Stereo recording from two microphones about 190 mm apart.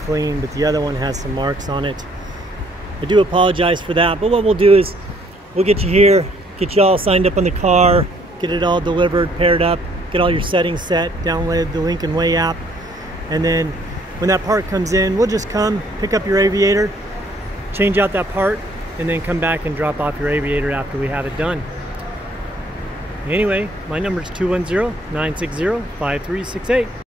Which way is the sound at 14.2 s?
15° right (ahead or behind).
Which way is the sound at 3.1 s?
25° right (ahead or behind).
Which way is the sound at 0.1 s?
20° right (ahead or behind).